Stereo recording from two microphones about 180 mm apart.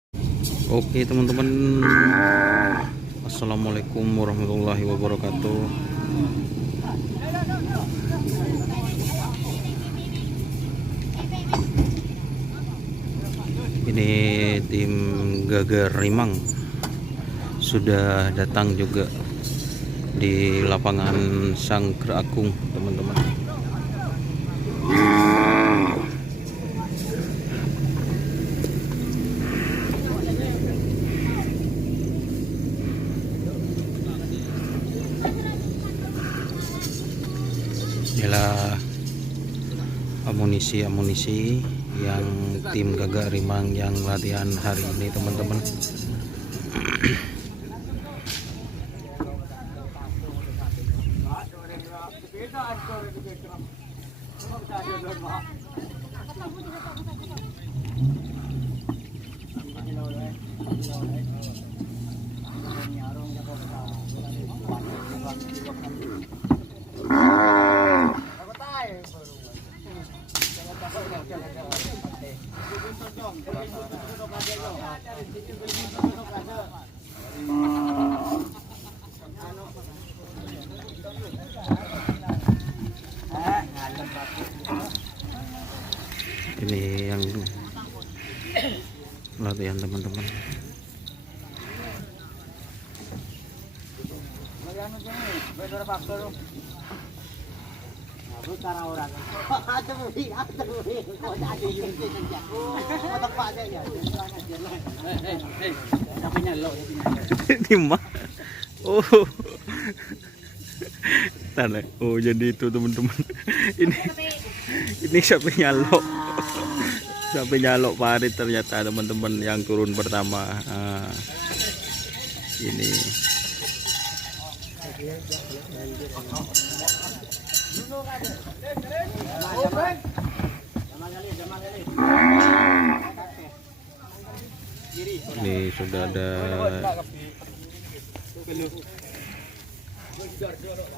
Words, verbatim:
Oke teman-teman, assalamualaikum warahmatullahi wabarakatuh. Ini tim Gagar Rimang sudah datang juga di lapangan Sangger Agung teman-teman. Inilah amunisi-amunisi yang tim Gagar Rimang yang latihan hari ini teman-teman. Ini yang latihan teman-teman. Oh, tanah. Oh, jadi itu teman-teman. Ini ini sampai nyalok, sampai nyalok parit ternyata teman-teman yang turun pertama. Ah, ini. Ini sudah ada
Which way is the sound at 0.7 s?
Centre (ahead or behind).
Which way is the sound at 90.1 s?
65° left (ahead or behind).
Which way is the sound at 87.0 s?
10° right (ahead or behind).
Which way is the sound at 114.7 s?
20° left (ahead or behind).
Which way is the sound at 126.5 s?
75° right (ahead or behind).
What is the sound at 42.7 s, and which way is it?
Speech, 5° left (ahead or behind).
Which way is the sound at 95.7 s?
10° left (ahead or behind).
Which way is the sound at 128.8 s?
10° left (ahead or behind).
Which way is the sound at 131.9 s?
35° left (ahead or behind).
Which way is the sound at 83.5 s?
Centre (ahead or behind).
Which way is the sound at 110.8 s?
5° left (ahead or behind).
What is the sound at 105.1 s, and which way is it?
Speech, 30° left (ahead or behind).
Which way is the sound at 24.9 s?
Centre (ahead or behind).